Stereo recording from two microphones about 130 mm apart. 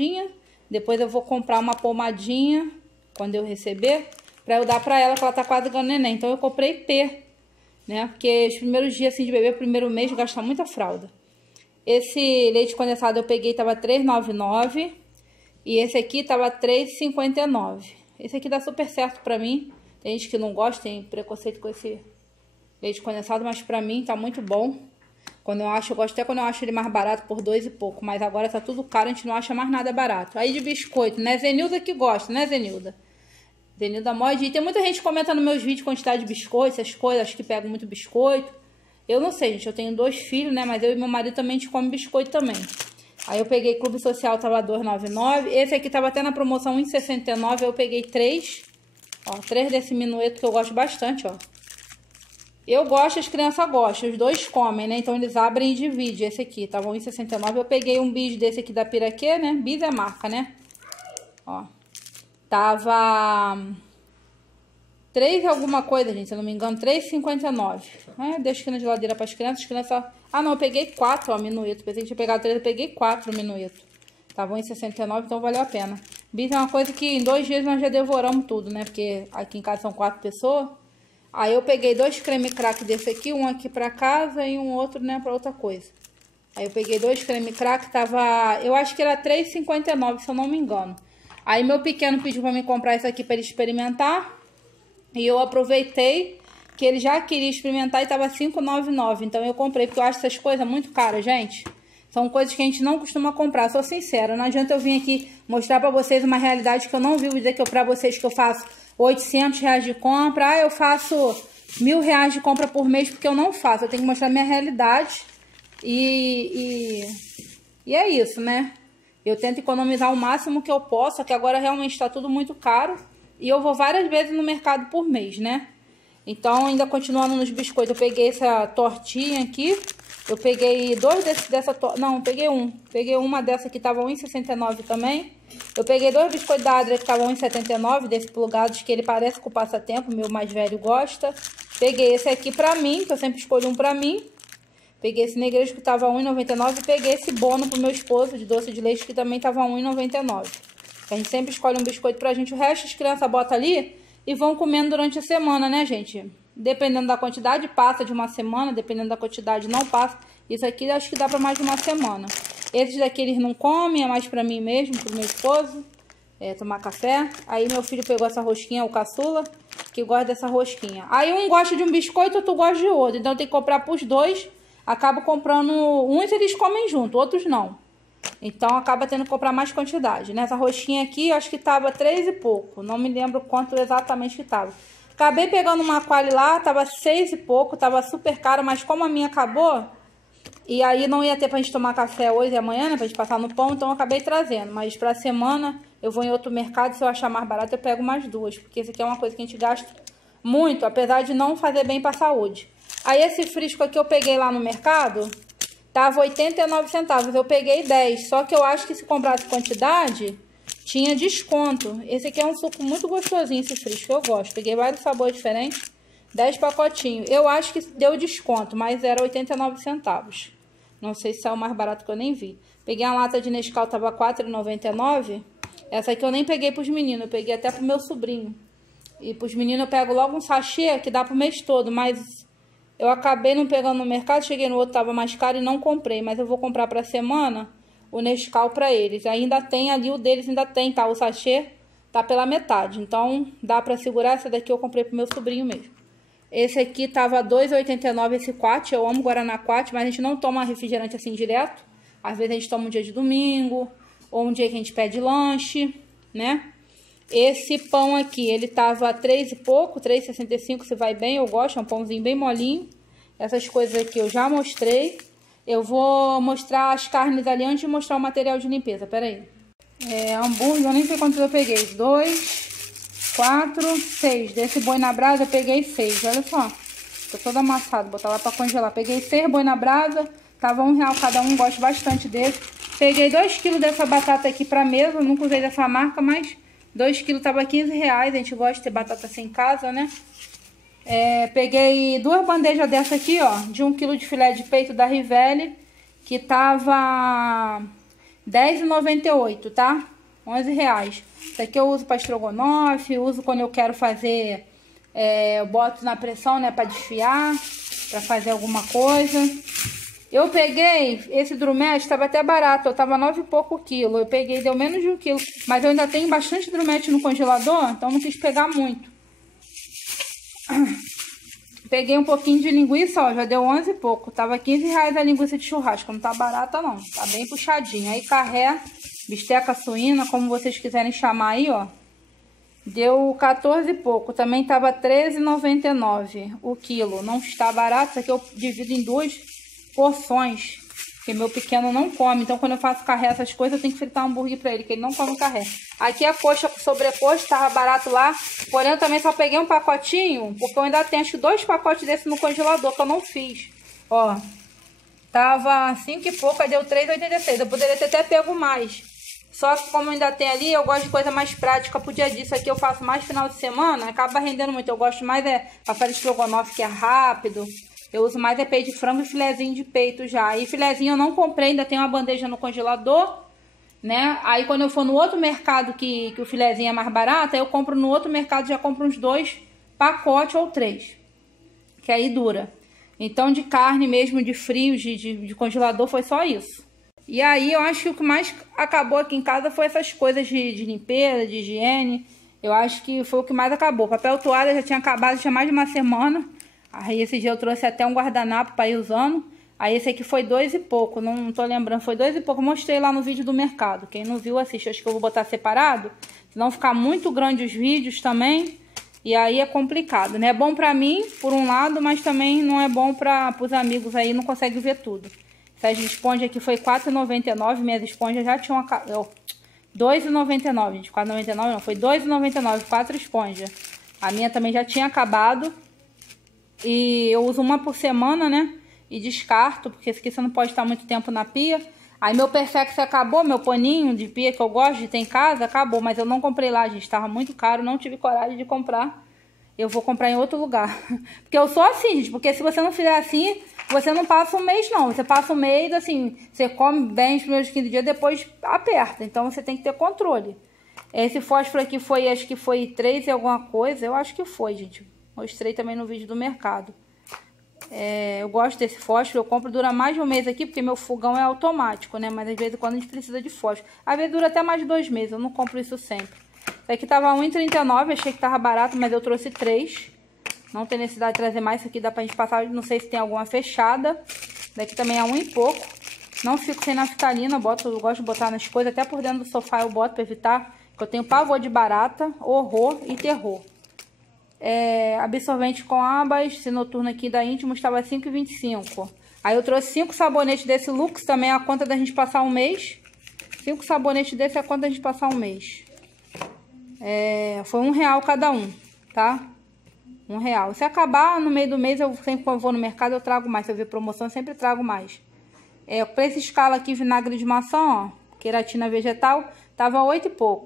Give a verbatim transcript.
Depois eu vou comprar uma pomadinha quando eu receber, pra eu dar pra ela, que ela tá quase ganhando neném. Então eu comprei P, né? Porque os primeiros dias assim de bebê, primeiro mês, gasta muita fralda. Esse leite condensado eu peguei, tava três reais e noventa e nove centavos. E esse aqui tava três reais e cinquenta e nove centavos. Esse aqui dá super certo pra mim. Tem gente que não gosta, tem preconceito com esse leite condensado, mas pra mim tá muito bom. Quando eu acho, eu gosto até quando eu acho ele mais barato, por dois e pouco. Mas agora tá tudo caro, a gente não acha mais nada barato. Aí de biscoito, né? Zenilda que gosta, né, Zenilda? Zenilda mod. E tem muita gente que comenta nos meus vídeos quantidade de biscoito, essas coisas, acho que pegam muito biscoito. Eu não sei, gente, eu tenho dois filhos, né? Mas eu e meu marido também a gente come biscoito também. Aí eu peguei Clube Social, tava dois reais e noventa e nove centavos. Esse aqui tava até na promoção um real e sessenta e nove centavos. Eu peguei três. Ó, três desse minueto que eu gosto bastante, ó. Eu gosto, as crianças gostam, os dois comem, né? Então eles abrem e dividem. Esse aqui tava um real e sessenta e nove centavos. Eu peguei um bis desse aqui da Piraquê, né? Bis é marca, né? Ó. Tava três alguma coisa, gente, se eu não me engano, três reais e cinquenta e nove centavos. É, deixa aqui na geladeira para as crianças. As crianças... Ah, não, eu peguei quatro, ó, minueto. Pensei que tinha pegado três, eu peguei quatro minueto. Tava um real e sessenta e nove centavos, então valeu a pena. Bis é uma coisa que em dois dias nós já devoramos tudo, né? Porque aqui em casa são quatro pessoas. Aí eu peguei dois creme crack desse aqui, um aqui pra casa e um outro, né, pra outra coisa. Aí eu peguei dois creme crack, tava... Eu acho que era três reais e cinquenta e nove centavos, se eu não me engano. Aí meu pequeno pediu pra mim comprar isso aqui pra ele experimentar. E eu aproveitei que ele já queria experimentar e tava cinco reais e noventa e nove centavos. Então eu comprei, porque eu acho essas coisas muito caras, gente. São coisas que a gente não costuma comprar, sou sincera. Não adianta eu vir aqui mostrar pra vocês uma realidade que eu não vivo, dizer que eu, pra vocês que eu faço oitocentos reais de compra. Ah, eu faço mil reais de compra por mês, porque eu não faço. Eu tenho que mostrar a minha realidade. E, e, e é isso, né? Eu tento economizar o máximo que eu posso, só que agora realmente tá tudo muito caro. E eu vou várias vezes no mercado por mês, né? Então, ainda continuando nos biscoitos, eu peguei essa tortinha aqui. Eu peguei dois desses dessa... To... Não, eu peguei um. Peguei uma dessa que tava um real e sessenta e nove centavos também. Eu peguei dois biscoitos da Adria que estavam um real e setenta e nove centavos, desse plugados, que ele parece com o passatempo, meu mais velho gosta. Peguei esse aqui pra mim, que eu sempre escolho um pra mim. Peguei esse negrejo que tava um real e noventa e nove centavos e peguei esse bono pro meu esposo de doce de leite que também tava um real e noventa e nove centavos. A gente sempre escolhe um biscoito pra gente, o resto as crianças botam ali e vão comendo durante a semana, né, gente? Dependendo da quantidade, passa de uma semana, dependendo da quantidade, não passa. Isso aqui acho que dá pra mais de uma semana. Esses daqui eles não comem, é mais pra mim mesmo, pro meu esposo, é, tomar café. Aí meu filho pegou essa rosquinha, o caçula, que gosta dessa rosquinha. Aí um gosta de um biscoito, outro gosta de outro. Então tem que comprar pros dois. Acabo comprando, uns eles comem junto, outros não. Então acaba tendo que comprar mais quantidade. Nessa rosquinha aqui, eu acho que tava três e pouco. Não me lembro quanto exatamente que tava. Acabei pegando uma quali lá, tava seis e pouco, tava super caro, mas como a minha acabou, e aí não ia ter pra gente tomar café hoje e amanhã, né, pra gente passar no pão, então eu acabei trazendo. Mas pra semana, eu vou em outro mercado, se eu achar mais barato, eu pego mais duas, porque isso aqui é uma coisa que a gente gasta muito, apesar de não fazer bem pra saúde. Aí esse frisco aqui eu peguei lá no mercado, tava oitenta e nove centavos, eu peguei dez, só que eu acho que se comprasse quantidade, tinha desconto. Esse aqui é um suco muito gostosinho, esse frisco, eu gosto. Peguei vários sabores diferentes, dez pacotinhos. Eu acho que deu desconto, mas era oitenta e nove centavos. Não sei se é o mais barato que eu nem vi. Peguei uma lata de Nescau, tava quatro reais e noventa e nove centavos. Essa aqui eu nem peguei pros meninos, eu peguei até pro meu sobrinho. E pros meninos eu pego logo um sachê que dá pro mês todo, mas eu acabei não pegando no mercado, cheguei no outro, tava mais caro e não comprei. Mas eu vou comprar pra semana o Nescau pra eles. Ainda tem ali, o deles ainda tem, tá? O sachê tá pela metade. Então, dá pra segurar. Essa daqui eu comprei pro meu sobrinho mesmo. Esse aqui tava dois reais e oitenta e nove centavos, esse Quat. Eu amo Guaraná Quat, mas a gente não toma refrigerante assim direto. Às vezes a gente toma um dia de domingo, ou um dia que a gente pede lanche, né? Esse pão aqui, ele tava três e pouco, três e sessenta e cinco, se vai bem, eu gosto, é um pãozinho bem molinho. Essas coisas aqui eu já mostrei. Eu vou mostrar as carnes ali antes de mostrar o material de limpeza, pera aí. É, hambúrguer, eu nem sei quantos eu peguei, dois, quatro, seis. Desse boi na brasa eu peguei seis, olha só. Tô todo amassado, botar lá pra congelar. Peguei seis boi na brasa, tava um real cada um, gosto bastante desse. Peguei dois quilos dessa batata aqui pra mesa, nunca usei dessa marca, mas dois quilos tava quinze reais, a gente gosta de ter batata assim em casa, né? É, peguei duas bandejas dessa aqui, ó, de um quilo de filé de peito da Rivelli, que tava dez reais e noventa e oito centavos, tá? onze reais. Isso aqui eu uso pra estrogonofe, uso quando eu quero fazer, é, eu boto na pressão, né, pra desfiar, pra fazer alguma coisa. Eu peguei, esse drumete estava até barato, eu tava nove e pouco o quilo. Eu peguei, deu menos de um quilo. Mas eu ainda tenho bastante drumete no congelador, então não quis pegar muito. Peguei um pouquinho de linguiça, ó, já deu onze e pouco. Tava quinze reais a linguiça de churrasco, não tá barata não, tá bem puxadinha. Aí carré, bisteca suína, como vocês quiserem chamar aí, ó. Deu quatorze e pouco, também tava treze reais e noventa e nove centavos o quilo. Não está barato, isso aqui eu divido em duas porções, porque meu pequeno não come. Então quando eu faço carré, essas coisas, eu tenho que fritar um hambúrguer pra ele, que ele não come carré. Aqui a coxa sobreposto, tava barato lá, porém eu também só peguei um pacotinho, porque eu ainda tenho acho que dois pacotes desse no congelador, que eu não fiz. Ó, tava cinco e pouco, aí deu três reais e oitenta e seis centavos. Eu poderia ter até pego mais, só que como ainda tem ali, eu gosto de coisa mais prática pro dia a dia. Isso aqui eu faço mais final de semana, acaba rendendo muito. Eu gosto mais é pra fazer estrogonofe, que é rápido. Eu uso mais é peito de frango e filezinho de peito já. E filezinho eu não comprei, ainda tem uma bandeja no congelador, né? Aí quando eu for no outro mercado que, que o filezinho é mais barato, aí eu compro no outro mercado, já compro uns dois pacotes ou três. Que aí dura. Então de carne mesmo, de frio, de, de, de congelador, foi só isso. E aí eu acho que o que mais acabou aqui em casa foi essas coisas de, de limpeza, de higiene. Eu acho que foi o que mais acabou. Papel toalha já tinha acabado, tinha mais de uma semana. Aí esse dia eu trouxe até um guardanapo para ir usando. Aí esse aqui foi dois e pouco, não, não tô lembrando, foi dois e pouco. Mostrei lá no vídeo do mercado. Quem não viu, assiste. Acho que eu vou botar separado, senão ficar muito grande os vídeos também. E aí é complicado, né? É bom pra mim, por um lado, mas também não é bom para os amigos aí, não consegue ver tudo. Essa esponja aqui foi quatro reais e noventa e nove centavos, minhas esponjas já tinham acabado. dois reais e noventa e nove centavos, gente, quatro reais e noventa e nove centavos não, foi dois reais e noventa e nove centavos, quatro esponjas. A minha também já tinha acabado. E eu uso uma por semana, né? E descarto, porque esse aqui você não pode estar muito tempo na pia. Aí meu Perfex acabou, meu paninho de pia que eu gosto de ter em casa, acabou. Mas eu não comprei lá, gente, estava muito caro, não tive coragem de comprar. Eu vou comprar em outro lugar. Porque eu sou assim, gente, porque se você não fizer assim, você não passa um mês não. Você passa um mês, assim, você come bem os primeiros quinze dias, depois aperta. Então você tem que ter controle. Esse fósforo aqui foi, acho que foi três e alguma coisa, eu acho que foi, gente. Mostrei também no vídeo do mercado. É, eu gosto desse fósforo, eu compro, dura mais de um mês aqui, porque meu fogão é automático, né? Mas às vezes quando a gente precisa de fósforo. Às vezes dura até mais de dois meses, eu não compro isso sempre. Isso aqui tava um real e trinta e nove centavos, achei que tava barato, mas eu trouxe três. Não tem necessidade de trazer mais, isso aqui dá pra gente passar, não sei se tem alguma fechada. Daqui também é um e pouco. Não fico sem naftalina, boto, eu gosto de botar nas coisas, até por dentro do sofá eu boto pra evitar, porque eu tenho pavor de barata, horror e terror. É, absorvente com abas, esse noturno aqui da Íntimo estava cinco reais e vinte e cinco centavos. Aí eu trouxe cinco sabonetes desse Lux, também a conta da gente passar um mês. cinco sabonetes desse é a conta da gente passar um mês. É, foi um real cada um, tá? Um real. Se acabar no meio do mês, eu sempre quando eu vou no mercado eu trago mais. Se eu ver promoção, eu sempre trago mais. É, pra esse escala aqui, vinagre de maçã, ó, queratina vegetal, tava oito e pouco.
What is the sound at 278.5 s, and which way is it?
A woman's voice, 25° right (ahead or behind).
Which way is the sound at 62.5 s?
Centre (ahead or behind).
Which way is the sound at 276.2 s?
25° right (ahead or behind).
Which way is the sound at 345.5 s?
15° right (ahead or behind).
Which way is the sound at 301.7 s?
25° right (ahead or behind).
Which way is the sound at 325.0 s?
15° right (ahead or behind).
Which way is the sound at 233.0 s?
Centre (ahead or behind).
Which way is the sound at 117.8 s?
20° right (ahead or behind).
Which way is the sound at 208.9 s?
Centre (ahead or behind).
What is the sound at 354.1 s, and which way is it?
Speech, 5° right (ahead or behind).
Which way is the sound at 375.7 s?
15° right (ahead or behind).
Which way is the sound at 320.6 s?
20° right (ahead or behind).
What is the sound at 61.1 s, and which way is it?
Typing, 5° right (ahead or behind).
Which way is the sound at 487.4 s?
10° right (ahead or behind).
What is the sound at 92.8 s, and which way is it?
A woman's voice, centre (ahead or behind).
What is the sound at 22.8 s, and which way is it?
A woman's voice, 5° right (ahead or behind).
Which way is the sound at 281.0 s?
15° right (ahead or behind).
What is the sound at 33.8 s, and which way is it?
Speech, 5° left (ahead or behind).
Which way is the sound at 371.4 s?
10° right (ahead or behind).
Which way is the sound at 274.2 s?
20° right (ahead or behind).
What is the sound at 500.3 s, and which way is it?
A woman's voice, 10° right (ahead or behind).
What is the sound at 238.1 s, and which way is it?
A woman's voice, 15° right (ahead or behind).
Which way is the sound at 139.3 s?
5° right (ahead or behind).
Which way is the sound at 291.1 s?
15° right (ahead or behind).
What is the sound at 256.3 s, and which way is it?
Speech, centre (ahead or behind).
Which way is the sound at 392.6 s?
30° right (ahead or behind).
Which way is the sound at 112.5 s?
Centre (ahead or behind).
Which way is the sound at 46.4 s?
Centre (ahead or behind).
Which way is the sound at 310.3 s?
20° right (ahead or behind).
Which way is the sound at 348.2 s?
15° right (ahead or behind).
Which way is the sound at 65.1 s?
Centre (ahead or behind).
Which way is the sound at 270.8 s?
20° right (ahead or behind).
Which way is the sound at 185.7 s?
5° left (ahead or behind).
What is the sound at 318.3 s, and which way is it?
Speech, 25° right (ahead or behind).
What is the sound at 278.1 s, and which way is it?
Speech, 10° right (ahead or behind).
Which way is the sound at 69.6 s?
5° right (ahead or behind).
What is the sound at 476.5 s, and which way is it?
Speech, 15° right (ahead or behind).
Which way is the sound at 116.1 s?
25° right (ahead or behind).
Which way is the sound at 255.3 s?
5° right (ahead or behind).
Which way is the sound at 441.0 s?
15° right (ahead or behind).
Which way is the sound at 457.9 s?
5° right (ahead or behind).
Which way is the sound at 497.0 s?
10° right (ahead or behind).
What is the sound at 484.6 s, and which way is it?
Speech, 10° right (ahead or behind).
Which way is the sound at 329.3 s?
10° right (ahead or behind).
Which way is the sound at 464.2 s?
10° right (ahead or behind).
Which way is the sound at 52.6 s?
Centre (ahead or behind).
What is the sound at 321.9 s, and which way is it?
A woman's voice, 10° right (ahead or behind).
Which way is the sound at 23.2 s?
Centre (ahead or behind).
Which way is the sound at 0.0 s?
5° right (ahead or behind).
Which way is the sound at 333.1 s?
Centre (ahead or behind).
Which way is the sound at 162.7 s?
Centre (ahead or behind).